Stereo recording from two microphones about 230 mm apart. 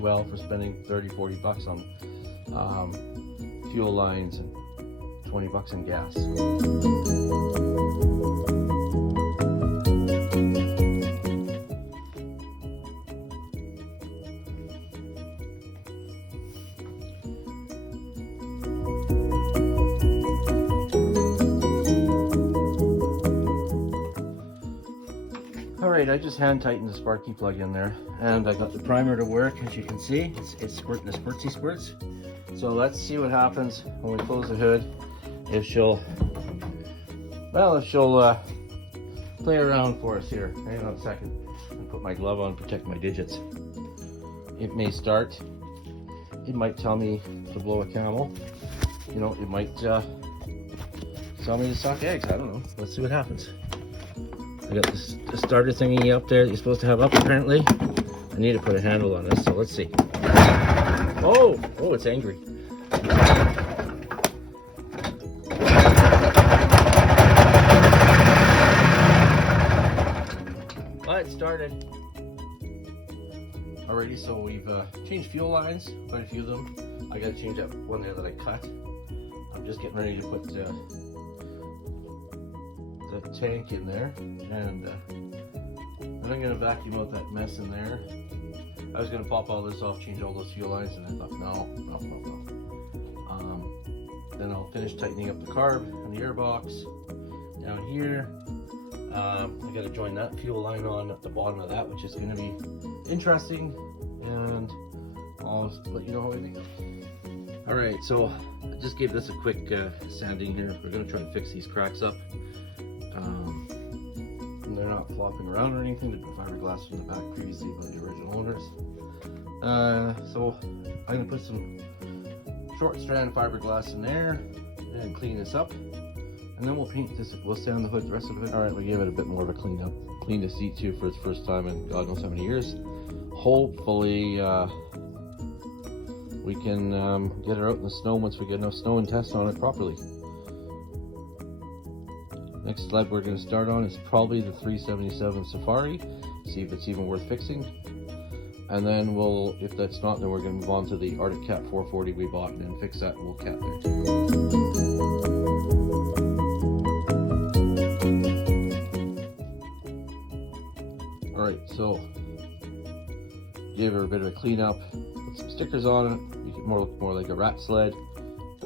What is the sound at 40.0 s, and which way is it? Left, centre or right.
Speech, right.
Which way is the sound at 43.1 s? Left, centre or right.
Centre.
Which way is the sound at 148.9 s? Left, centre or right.
Right.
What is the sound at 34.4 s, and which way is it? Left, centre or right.
Speech, centre.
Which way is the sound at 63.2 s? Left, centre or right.
Centre.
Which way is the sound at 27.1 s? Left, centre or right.
Right.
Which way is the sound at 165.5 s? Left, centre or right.
Centre.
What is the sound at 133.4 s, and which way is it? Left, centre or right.
Speech, right.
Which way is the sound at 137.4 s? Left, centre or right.
Centre.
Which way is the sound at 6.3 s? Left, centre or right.
Centre.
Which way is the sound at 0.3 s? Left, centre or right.
Centre.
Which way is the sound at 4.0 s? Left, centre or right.
Centre.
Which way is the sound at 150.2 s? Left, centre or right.
Right.